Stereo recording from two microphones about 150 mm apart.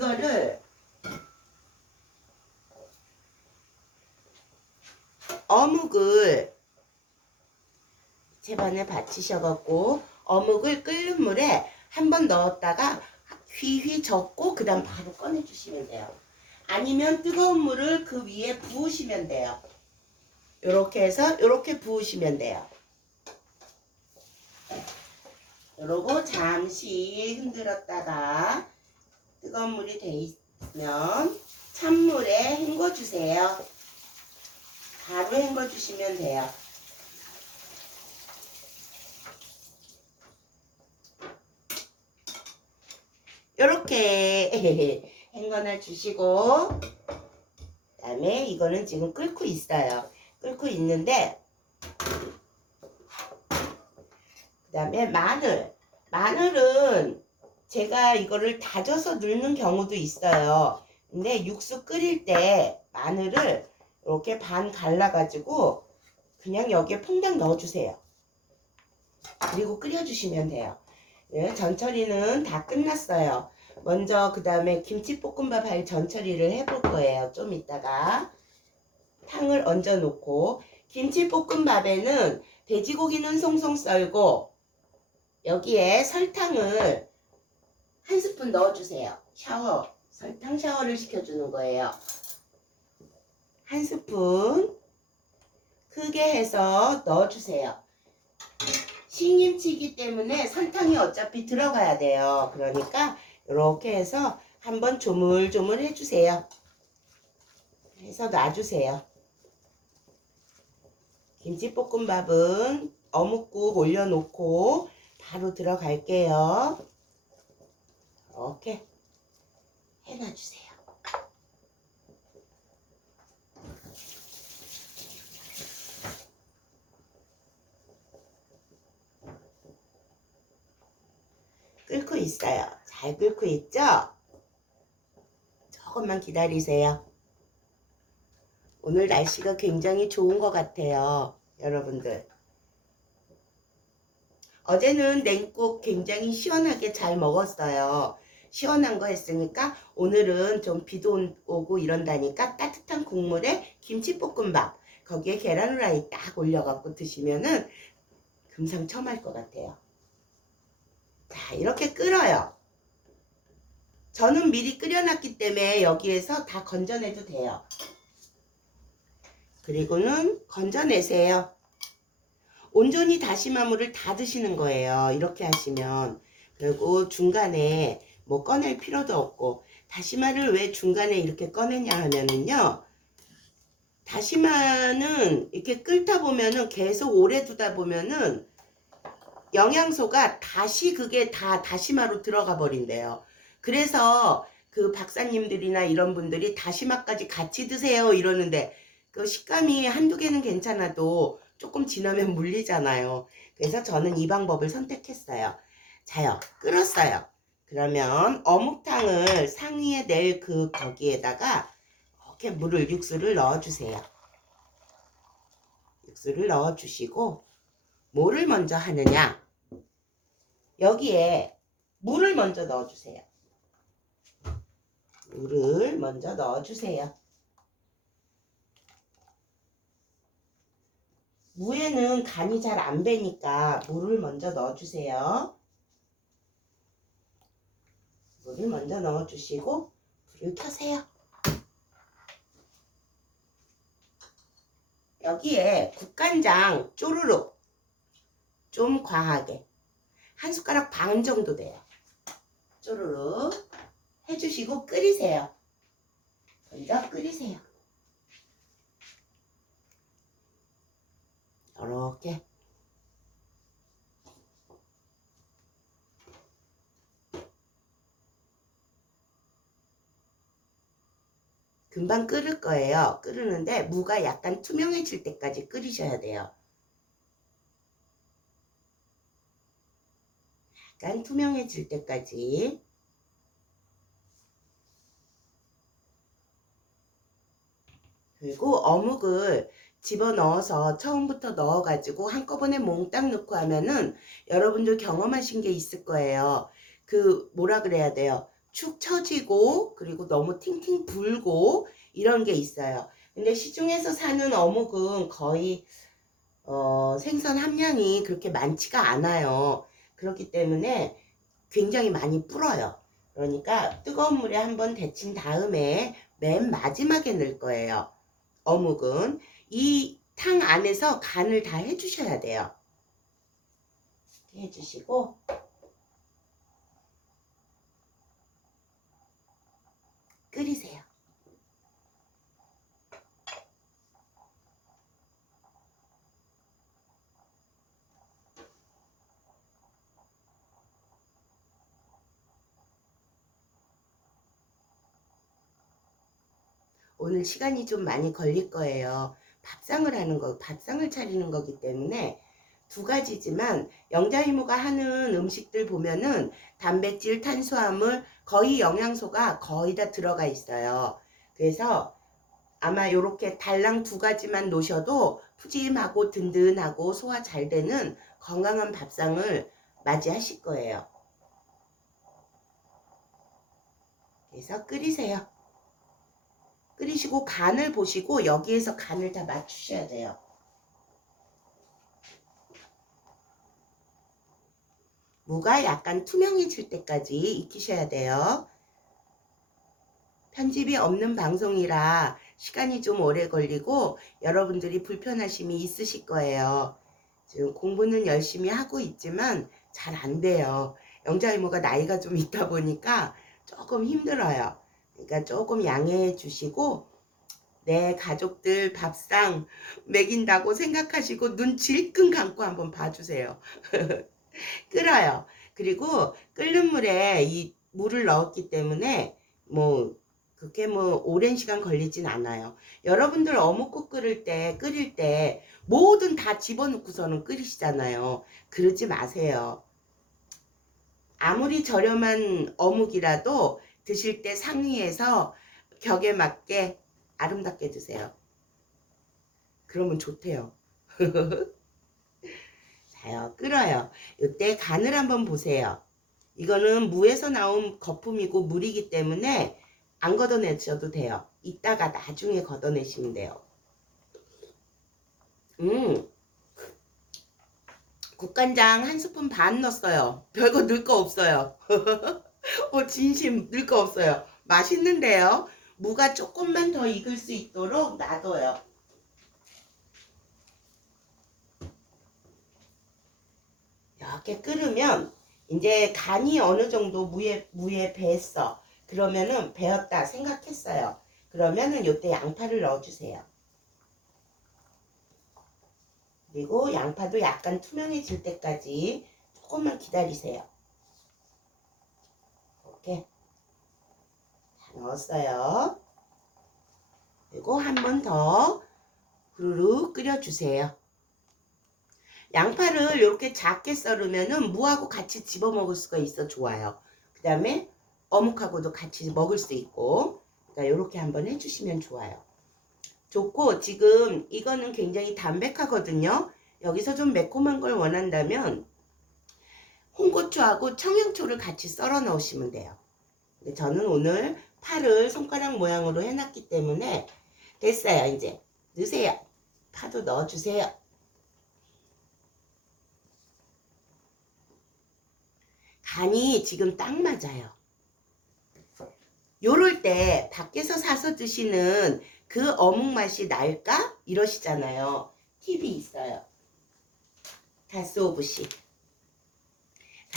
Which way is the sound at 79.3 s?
50° left (ahead or behind).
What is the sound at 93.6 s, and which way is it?
Speech, 50° left (ahead or behind).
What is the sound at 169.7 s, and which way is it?
A woman's voice, 60° left (ahead or behind).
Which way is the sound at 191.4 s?
65° left (ahead or behind).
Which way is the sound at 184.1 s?
60° left (ahead or behind).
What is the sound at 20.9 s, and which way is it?
Speech, 55° left (ahead or behind).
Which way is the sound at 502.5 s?
65° left (ahead or behind).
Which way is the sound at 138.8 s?
70° left (ahead or behind).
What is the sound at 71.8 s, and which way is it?
Speech, 45° left (ahead or behind).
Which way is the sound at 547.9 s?
55° left (ahead or behind).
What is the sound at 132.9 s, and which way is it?
Speech, 50° left (ahead or behind).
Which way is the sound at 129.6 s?
Centre (ahead or behind).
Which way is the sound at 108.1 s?
45° left (ahead or behind).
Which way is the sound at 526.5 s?
50° left (ahead or behind).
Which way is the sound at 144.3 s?
60° left (ahead or behind).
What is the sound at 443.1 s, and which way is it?
Speech, 75° left (ahead or behind).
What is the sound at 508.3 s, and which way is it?
A woman's voice, 75° left (ahead or behind).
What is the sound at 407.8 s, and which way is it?
Speech, 70° left (ahead or behind).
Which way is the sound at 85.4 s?
45° left (ahead or behind).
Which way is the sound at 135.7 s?
55° left (ahead or behind).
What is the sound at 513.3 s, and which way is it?
Speech, 65° left (ahead or behind).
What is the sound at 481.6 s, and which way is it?
Speech, 50° left (ahead or behind).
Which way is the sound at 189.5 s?
65° left (ahead or behind).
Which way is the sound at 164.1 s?
60° left (ahead or behind).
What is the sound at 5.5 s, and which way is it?
Speech, 60° left (ahead or behind).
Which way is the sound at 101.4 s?
55° left (ahead or behind).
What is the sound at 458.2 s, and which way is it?
Speech, 70° left (ahead or behind).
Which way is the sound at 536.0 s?
65° left (ahead or behind).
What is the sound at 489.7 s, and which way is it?
Speech, 50° left (ahead or behind).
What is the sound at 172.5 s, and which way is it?
A woman's voice, 60° left (ahead or behind).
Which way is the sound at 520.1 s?
60° left (ahead or behind).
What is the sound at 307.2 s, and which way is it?
Speech, 70° left (ahead or behind).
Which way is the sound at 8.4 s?
65° left (ahead or behind).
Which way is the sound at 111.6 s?
45° left (ahead or behind).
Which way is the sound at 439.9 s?
75° left (ahead or behind).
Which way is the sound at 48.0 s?
40° left (ahead or behind).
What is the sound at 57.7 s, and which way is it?
Speech, 45° left (ahead or behind).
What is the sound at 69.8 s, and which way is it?
Speech, 45° left (ahead or behind).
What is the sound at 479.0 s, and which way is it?
Speech, 50° left (ahead or behind).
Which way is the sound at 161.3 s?
60° left (ahead or behind).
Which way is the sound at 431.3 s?
70° left (ahead or behind).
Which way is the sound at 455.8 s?
65° left (ahead or behind).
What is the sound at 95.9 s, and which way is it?
Speech, 50° left (ahead or behind).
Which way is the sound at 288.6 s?
65° left (ahead or behind).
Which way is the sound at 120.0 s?
35° left (ahead or behind).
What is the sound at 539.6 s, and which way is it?
Speech, 70° left (ahead or behind).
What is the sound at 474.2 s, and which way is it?
A man's voice, 60° left (ahead or behind).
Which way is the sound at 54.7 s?
40° left (ahead or behind).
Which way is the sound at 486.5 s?
45° left (ahead or behind).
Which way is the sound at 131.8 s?
50° left (ahead or behind).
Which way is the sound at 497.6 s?
65° left (ahead or behind).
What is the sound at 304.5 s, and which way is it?
Speech, 55° left (ahead or behind).